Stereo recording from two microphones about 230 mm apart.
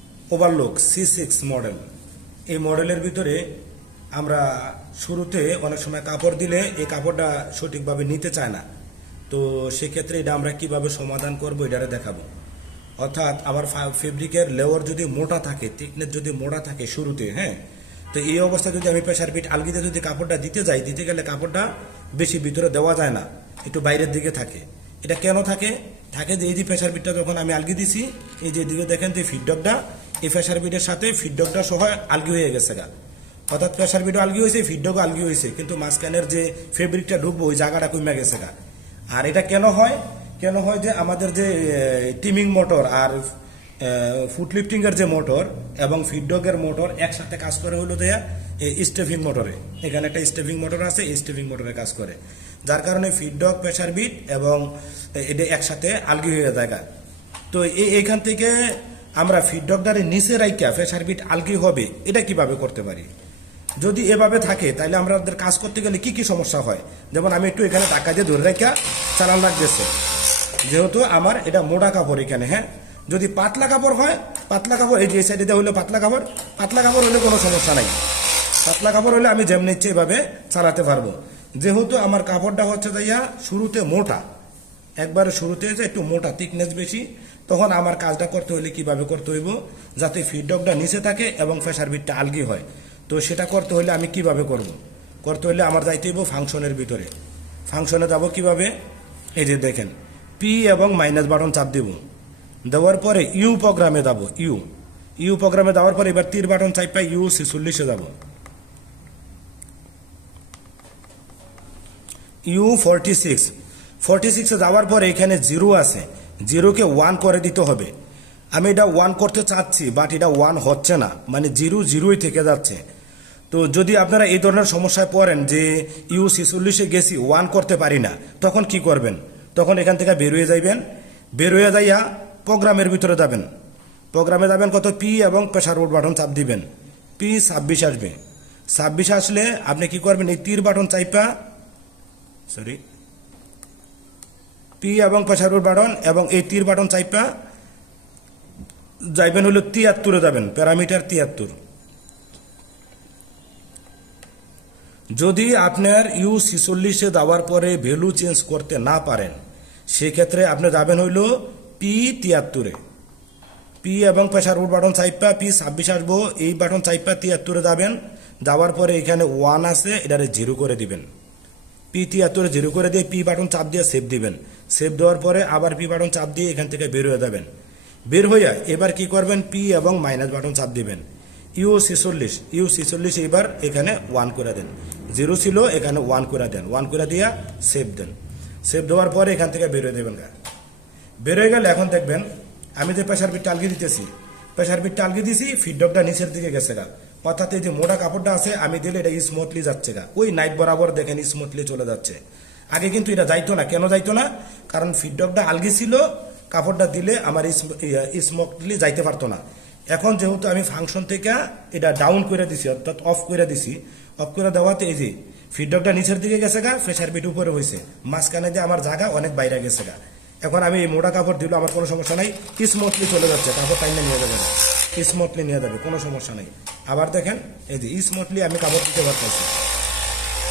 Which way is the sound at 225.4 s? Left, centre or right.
Right.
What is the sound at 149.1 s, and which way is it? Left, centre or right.
A man's voice, right.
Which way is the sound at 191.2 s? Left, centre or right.
Right.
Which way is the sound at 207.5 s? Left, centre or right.
Right.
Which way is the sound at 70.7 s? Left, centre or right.
Right.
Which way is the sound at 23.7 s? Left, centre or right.
Right.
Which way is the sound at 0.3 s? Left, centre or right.
Right.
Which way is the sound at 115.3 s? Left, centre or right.
Right.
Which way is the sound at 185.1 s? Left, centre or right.
Right.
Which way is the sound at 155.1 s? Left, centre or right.
Right.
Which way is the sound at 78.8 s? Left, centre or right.
Right.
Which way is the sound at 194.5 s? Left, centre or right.
Right.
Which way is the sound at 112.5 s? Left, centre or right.
Right.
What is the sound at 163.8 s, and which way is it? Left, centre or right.
A man's voice, right.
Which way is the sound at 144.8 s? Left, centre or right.
Right.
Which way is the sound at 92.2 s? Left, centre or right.
Right.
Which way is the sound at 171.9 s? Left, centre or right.
Right.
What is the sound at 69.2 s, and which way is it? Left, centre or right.
A man's voice, right.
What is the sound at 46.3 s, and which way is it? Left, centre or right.
A man's voice, right.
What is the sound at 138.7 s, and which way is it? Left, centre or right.
A man's voice, right.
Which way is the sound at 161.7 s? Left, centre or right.
Right.